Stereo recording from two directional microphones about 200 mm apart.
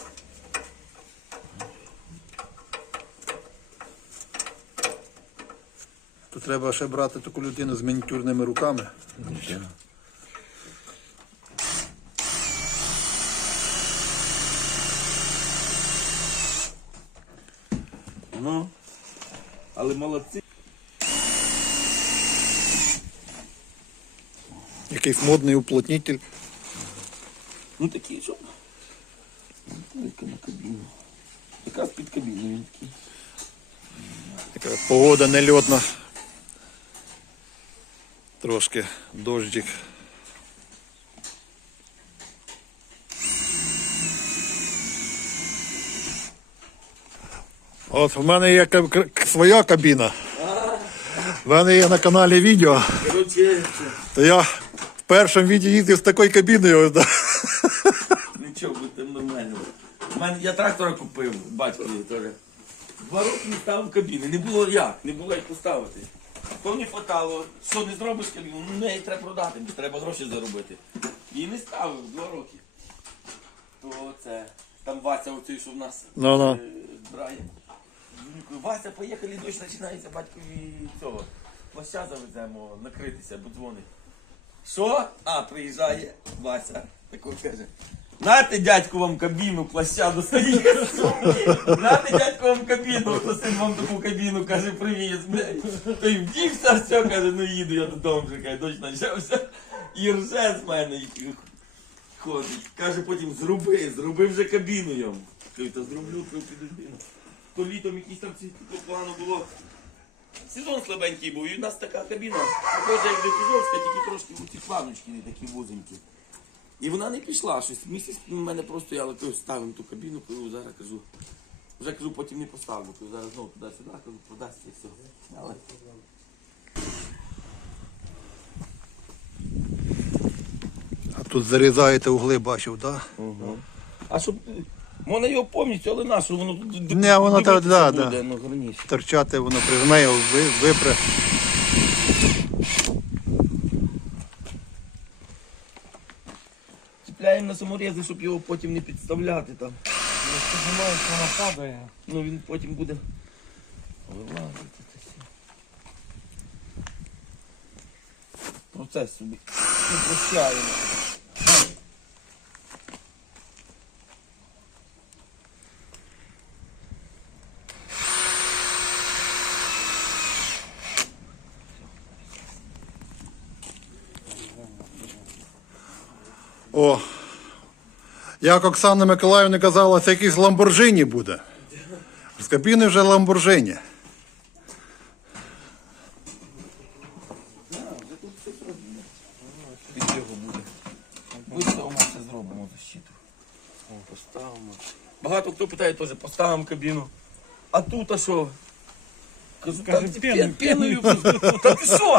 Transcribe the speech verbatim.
То треба ще брати таку людину з мініатюрними руками. Yeah. Ну, але молодці. Якийсь модний уплотнитель. Ну такий, що? Яка на кабіну. Яка з-під кабіни він такий. Така погода нельотна. Трошки дощик. От в мене є своя кабіна. В мене є на каналі відео. То я в першому відео їздив з такою кабіною. Нічого, буде нормально. Я трактора купив, батько теж. Два роки не ставив кабіни. Не було як, не було як поставити. То не хватало, що не зробиш кабіну, ну неї треба продати, бо треба гроші заробити. І не ставив два роки. То це, там Вася оцей, що в нас no, no. брає. Вася, поїхали, дощ починається, батькові цього. Плаща завеземо, накритися, бо дзвонить. Що? А, приїжджає Вася, такий каже. Нате, дядьку, вам кабіну, плаща достає. Нате, дядьку, вам кабіну, то син вам таку кабіну, каже, привіз. Той вдівся, все, каже, ну їду я додому вже, каже, дощ почався. І рже з мене і ходить. Каже, потім зроби, зроби вже кабіну йому. Кажу, та зроблю, твою підождину. То літом якийсь там плану було. Сезон слабенький був, і в нас така кабіна, схожа як Дитузовська, тільки трошки ці планочки не такі вузенькі. І вона не пішла, щось місяць у мене просто я кажу, ставимо ту кабіну, кажу, зараз кажу, вже кажу, потім не поставлю, кажу, зараз знову туди-сюди, кажу, продасться і все. Але... А тут зарізаєте угли, бачив, так? Да? Угу. А щоб, можна його повністю, але нашу, воно тут не, воно так, да, буде, да. Ну, торчати воно пригне, випре. Чіпляємо на саморези, щоб його потім не підставляти там. Якщо думаєш, вона падає. Ну він потім буде вилазити. Процес собі упрощаємо. О, як Оксана Миколаївна казала, це якийсь Ламборджині буде. З кабіни вже Ламборджині. Так, вже тут все зроблено. Під його буде. Виставимо, все зробимо защиту. Поставимо. Багато хто питає теж, поставимо кабіну. А тут, а що? Кажу, так, пеною. Так і що?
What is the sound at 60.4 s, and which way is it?
Speech, 25° right (ahead or behind).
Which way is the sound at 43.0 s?
15° right (ahead or behind).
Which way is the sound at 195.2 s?
60° right (ahead or behind).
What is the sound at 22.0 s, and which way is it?
Vacuum cleaner, 15° right (ahead or behind).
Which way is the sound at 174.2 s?
25° right (ahead or behind).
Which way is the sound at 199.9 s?
60° right (ahead or behind).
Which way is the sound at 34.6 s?
Centre (ahead or behind).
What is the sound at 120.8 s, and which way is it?
Speech, 30° right (ahead or behind).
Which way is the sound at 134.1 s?
20° right (ahead or behind).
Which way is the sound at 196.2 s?
75° right (ahead or behind).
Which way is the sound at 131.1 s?
10° right (ahead or behind).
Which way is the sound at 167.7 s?
20° right (ahead or behind).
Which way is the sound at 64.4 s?
Centre (ahead or behind).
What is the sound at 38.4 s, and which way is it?
Speech, centre (ahead or behind).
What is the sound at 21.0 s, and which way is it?
Drill, 25° right (ahead or behind).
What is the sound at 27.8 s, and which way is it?
Speech, 30° right (ahead or behind).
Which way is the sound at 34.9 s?
5° left (ahead or behind).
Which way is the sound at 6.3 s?
15° left (ahead or behind).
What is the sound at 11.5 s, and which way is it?
Printer, 20° right (ahead or behind).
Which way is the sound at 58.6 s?
20° right (ahead or behind).